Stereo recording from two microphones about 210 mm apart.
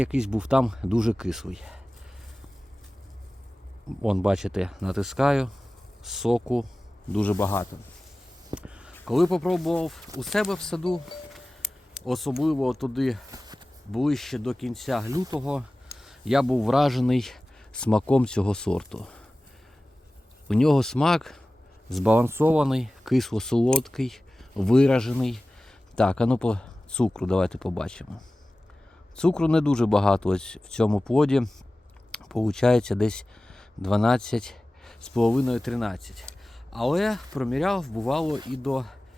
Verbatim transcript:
Якийсь був там дуже кислий. Вон, бачите, натискаю, соку дуже багато. Коли попробував у себе в саду, особливо туди ближче до кінця лютого, я був вражений смаком цього сорту. У нього смак збалансований, кисло-солодкий, виражений. Так, а ну по цукру давайте побачимо. Цукру не дуже багато ось в цьому плоді. Получається десь дванадцять з половиною - тринадцять. Але проміряв, бувало, і до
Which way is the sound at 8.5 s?
5° right (ahead or behind).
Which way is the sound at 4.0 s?
5° right (ahead or behind).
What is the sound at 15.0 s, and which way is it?
Speech, 15° right (ahead or behind).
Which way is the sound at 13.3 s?
20° right (ahead or behind).